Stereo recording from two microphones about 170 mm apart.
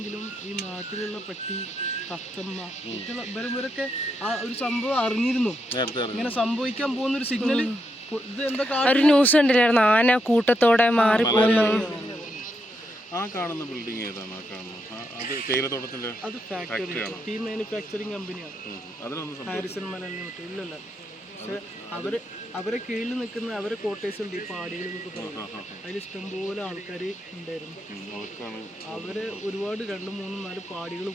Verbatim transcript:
എങ്കിലും ഈ നാട്ടിലുള്ള പട്ടി, തത്തമ്മ, ഇവരൊക്കെ ആ ഒരു സംഭവം അറിഞ്ഞിരുന്നു, ഇങ്ങനെ സംഭവിക്കാൻ പോകുന്ന ഒരു സിഗ്നൽ. ഒരു ന്യൂസ് കണ്ടില്ലായിരുന്നു, ആന കൂട്ടത്തോടെ മാറിപ്പോകുന്നു. ആ കാണുന്ന ബിൽഡിംഗ് ഏതാണ്? ആ കാണുന്നത് അത് തേയിലത്തോട്ടത്തിന്റെ അത് ഫാക്ടറിയാണ്, ടീ മാനുഫാക്ചറിംഗ് കമ്പനിയാണ്. അതിലൊന്നും ഹാരിസൺ മലയിൽ നിന്നിട്ട് ഇല്ലല്ല. പക്ഷെ അവര് അവരെ കീഴിൽ നിൽക്കുന്ന അവരെ കോട്ടേഴ്സ് ഉണ്ട്, ഈ പാടികൾ എന്നൊക്കെ പറയുന്നത്. അതിൽ ഇഷ്ടംപോലെ ആൾക്കാർ ഉണ്ടായിരുന്നു. അവരെ ഒരുപാട് രണ്ടും മൂന്നും നാല് പാടികൾ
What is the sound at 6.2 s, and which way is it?
Speech, 5° left (ahead or behind).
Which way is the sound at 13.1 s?
15° left (ahead or behind).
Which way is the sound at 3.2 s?
Centre (ahead or behind).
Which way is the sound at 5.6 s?
30° left (ahead or behind).